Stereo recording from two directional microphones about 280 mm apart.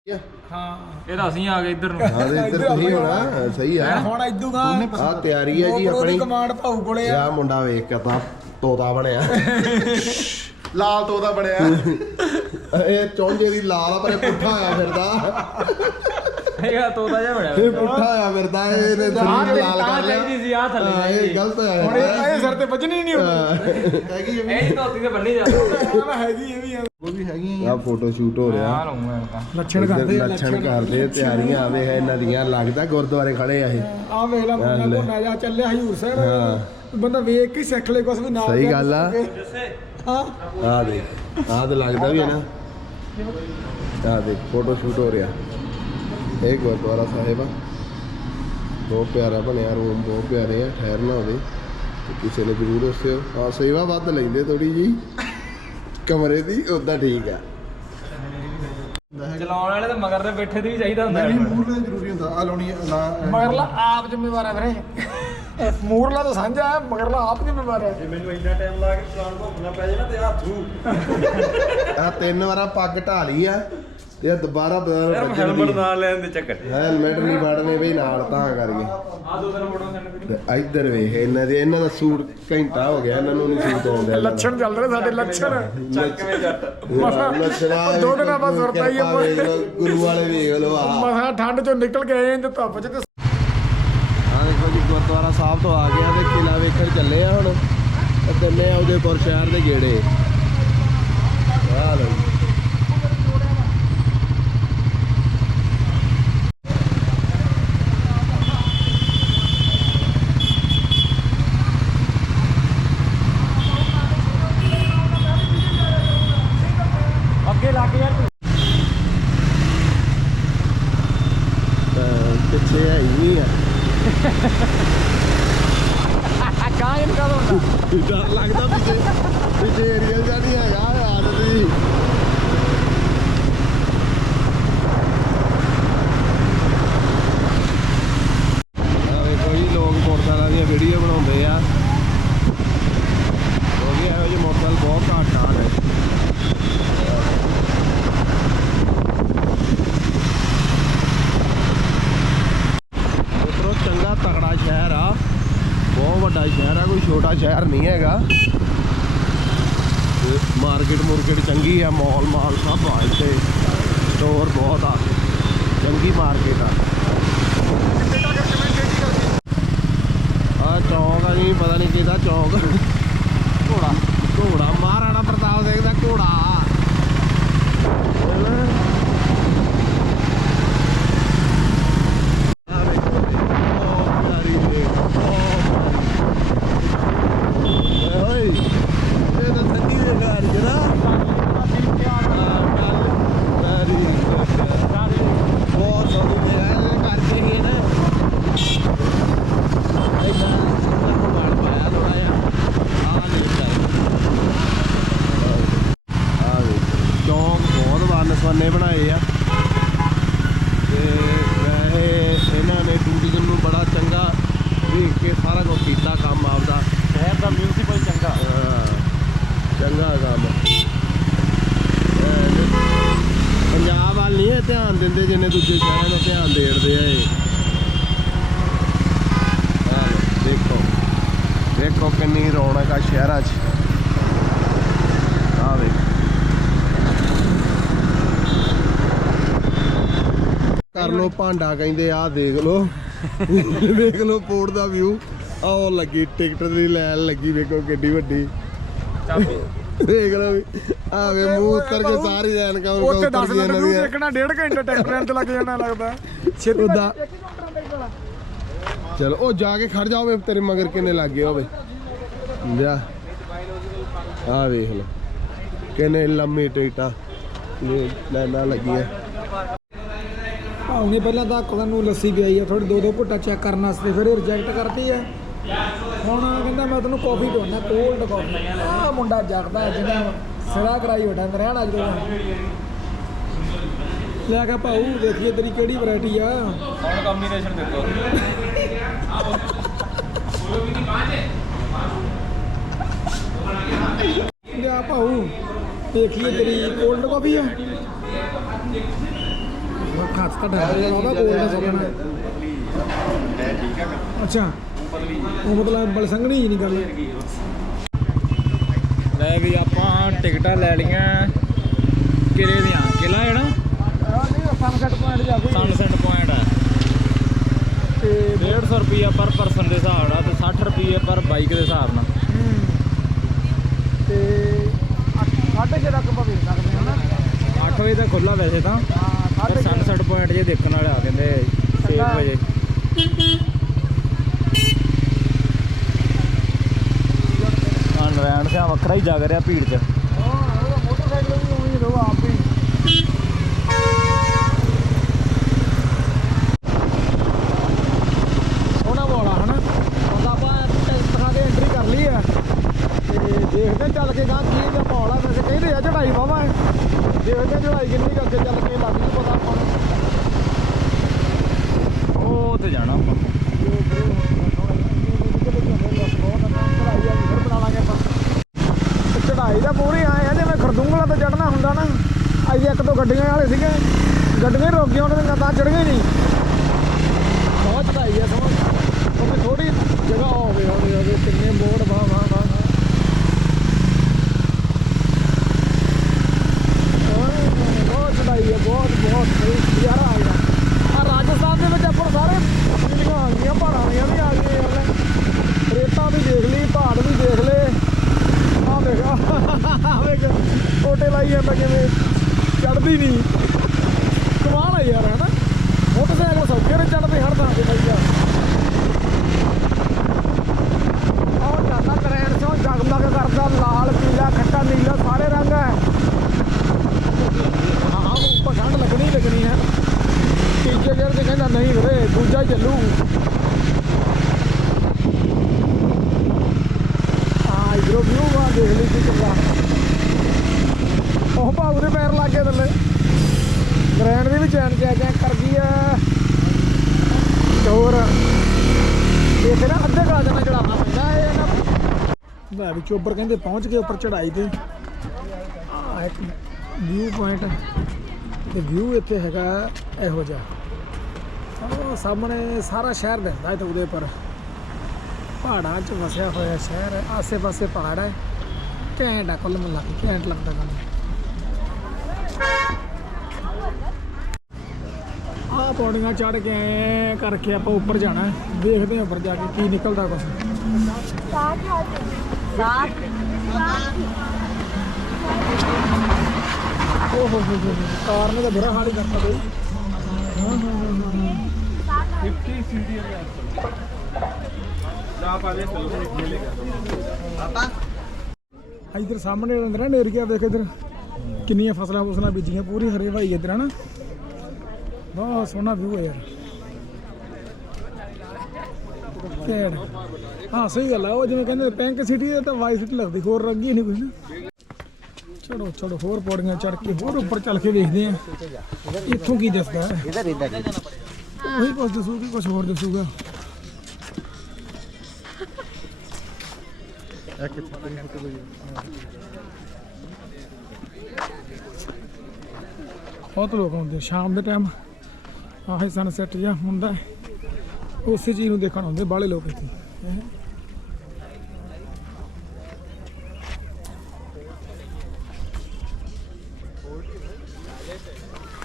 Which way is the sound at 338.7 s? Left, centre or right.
Centre.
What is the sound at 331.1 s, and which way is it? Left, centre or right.
Speech, left.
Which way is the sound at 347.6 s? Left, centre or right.
Centre.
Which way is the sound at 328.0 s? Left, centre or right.
Left.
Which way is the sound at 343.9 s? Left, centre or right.
Centre.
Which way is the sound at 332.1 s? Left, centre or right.
Centre.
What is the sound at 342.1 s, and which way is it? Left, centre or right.
Motorcycle, centre.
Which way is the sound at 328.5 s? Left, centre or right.
Left.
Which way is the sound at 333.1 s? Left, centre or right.
Centre.